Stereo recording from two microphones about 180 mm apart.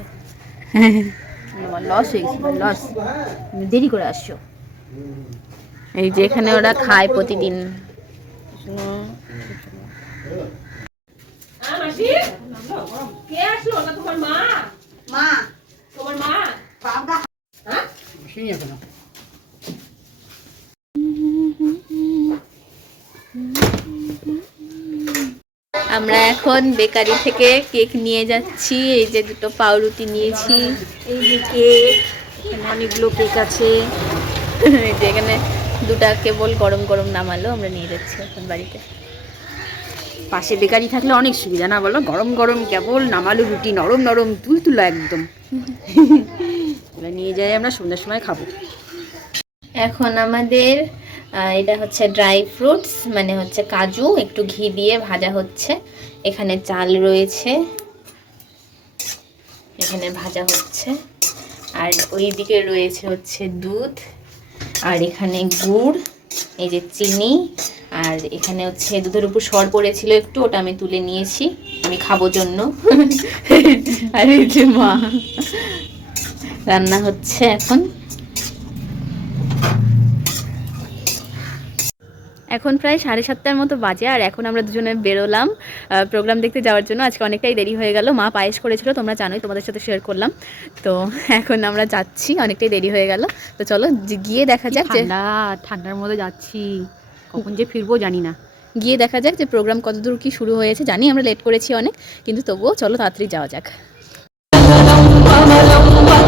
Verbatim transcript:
আমার লস হয়ে গেছে, লস, তুমি দেরি করে আসছো। এই যে এখানে ওরা খায় প্রতিদিন। আমরা এখন বেকারি থেকে কেক নিয়ে যাচ্ছি। এই যে দুটো পাউরুটি নিয়েছি, এই যে কেক, অনেকগুলো কেক আছে। এই যে এখানে দুটা কেবল গরম গরম নামালো, আমরা নিয়ে যাচ্ছি এখন বাড়িতে। পাশে বেকারি থাকলে অনেক সুবিধা না বলো, গরম গরম কেবল নামালো রুটি, নরম নরম তুলতুলা একদম। এবার নিয়ে যাই, আমরা সন্ধ্যার সময় খাবো। এখন আমাদের এটা হচ্ছে ড্রাই ফ্রুটস, মানে হচ্ছে কাজু, একটু ঘি দিয়ে ভাজা হচ্ছে। এখানে চাল রয়েছে, এখানে ভাজা হচ্ছে। আর ওই দিকে রয়েছে হচ্ছে দুধ, আর এখানে গুড়, এই যে চিনি, আর এখানে হচ্ছে দুধের উপর সর পড়েছিল একটু, ওটা আমি তুলে নিয়েছি আমি খাবো জন্য। আর এই যে মা রান্না হচ্ছে এখন। এখন প্রায় সাড়ে সাতটার মতো বাজে, আর এখন আমরা দুজনে বেরোলাম প্রোগ্রাম দেখতে যাওয়ার জন্য। আজকে অনেকটাই দেরি হয়ে গেল, মা পায়েস করেছিল, তোমরা জানোই, তোমাদের সাথে শেয়ার করলাম। তো এখন আমরা যাচ্ছি, অনেকটাই দেরি হয়ে গেল। তো চলো গিয়ে দেখা যাক, যে ঠান্ডার মধ্যে যাচ্ছি, কখন যে ফিরবো জানি না। গিয়ে দেখা যাক যে প্রোগ্রাম কতদূর কি শুরু হয়েছে। জানি আমরা লেট করেছি অনেক, কিন্তু তবুও চলো তাড়াতাড়ি যাওয়া যাক।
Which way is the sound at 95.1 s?
10° right (ahead or behind).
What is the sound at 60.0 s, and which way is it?
A woman's voice, 5° right (ahead or behind).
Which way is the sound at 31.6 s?
10° left (ahead or behind).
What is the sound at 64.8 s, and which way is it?
Speech, 5° left (ahead or behind).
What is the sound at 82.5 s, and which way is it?
A woman's voice, 10° left (ahead or behind).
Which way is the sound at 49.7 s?
10° right (ahead or behind).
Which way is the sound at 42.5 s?
15° left (ahead or behind).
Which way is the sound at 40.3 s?
15° left (ahead or behind).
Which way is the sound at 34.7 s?
10° right (ahead or behind).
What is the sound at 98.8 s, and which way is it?
Speech, 20° left (ahead or behind).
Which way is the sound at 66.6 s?
Centre (ahead or behind).